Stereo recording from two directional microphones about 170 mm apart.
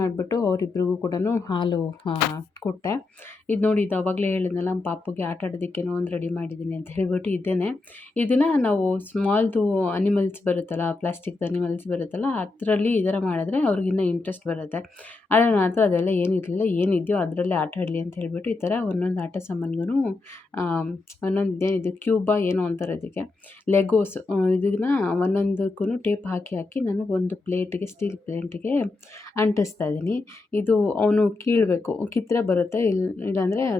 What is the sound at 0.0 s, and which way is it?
Speech, 20° left (ahead or behind).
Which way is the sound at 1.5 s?
25° left (ahead or behind).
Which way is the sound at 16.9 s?
10° left (ahead or behind).